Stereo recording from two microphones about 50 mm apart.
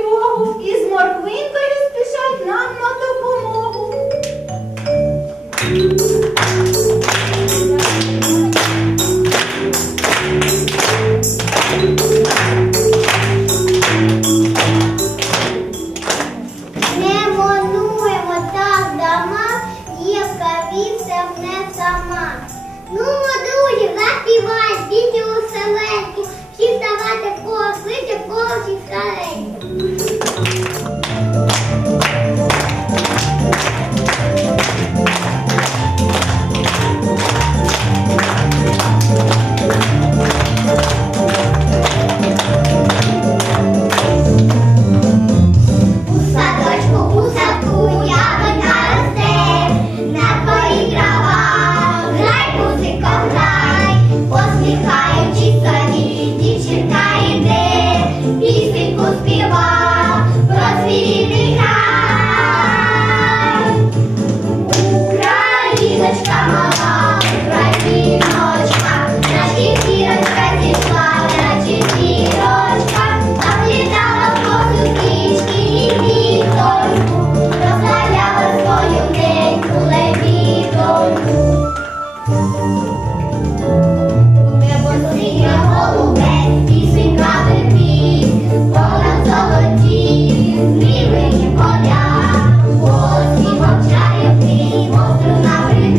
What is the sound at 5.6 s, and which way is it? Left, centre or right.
Music, centre.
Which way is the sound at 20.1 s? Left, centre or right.
Centre.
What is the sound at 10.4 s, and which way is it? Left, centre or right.
Music, centre.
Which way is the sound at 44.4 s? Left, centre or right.
Centre.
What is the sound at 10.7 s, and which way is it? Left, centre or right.
Music, centre.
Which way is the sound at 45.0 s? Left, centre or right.
Right.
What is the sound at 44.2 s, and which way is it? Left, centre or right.
Music, centre.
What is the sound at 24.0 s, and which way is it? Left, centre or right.
Children playing, centre.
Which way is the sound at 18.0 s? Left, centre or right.
Centre.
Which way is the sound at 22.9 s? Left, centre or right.
Centre.